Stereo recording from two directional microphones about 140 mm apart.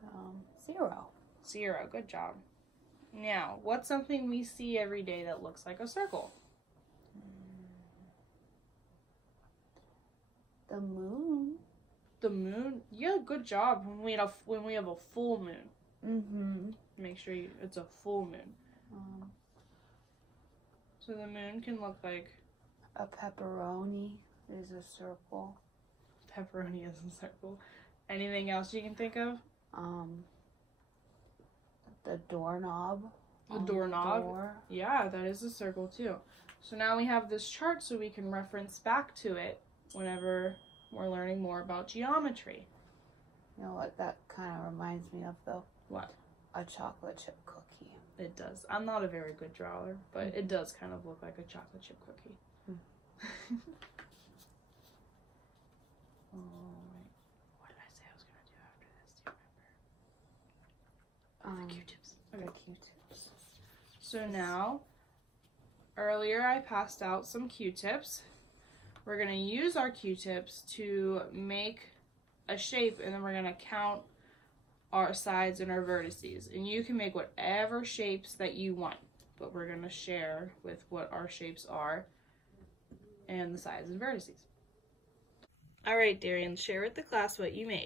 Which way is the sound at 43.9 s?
15° right (ahead or behind).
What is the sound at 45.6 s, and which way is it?
Speech, 10° left (ahead or behind).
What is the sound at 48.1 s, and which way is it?
Speech, 5° left (ahead or behind).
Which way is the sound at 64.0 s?
5° left (ahead or behind).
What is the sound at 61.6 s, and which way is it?
A woman's voice, 5° left (ahead or behind).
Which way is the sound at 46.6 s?
20° right (ahead or behind).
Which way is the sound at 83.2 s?
5° left (ahead or behind).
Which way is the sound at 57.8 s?
5° left (ahead or behind).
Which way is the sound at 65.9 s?
5° left (ahead or behind).